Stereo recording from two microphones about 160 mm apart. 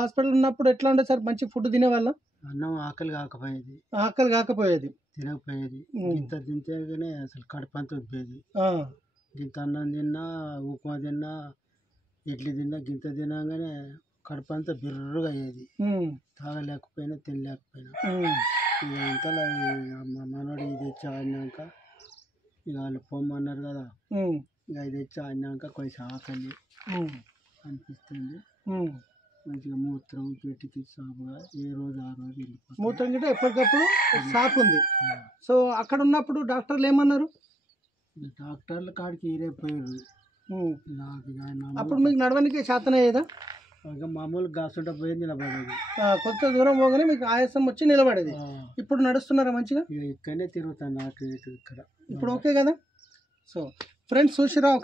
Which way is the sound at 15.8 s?
30° right (ahead or behind).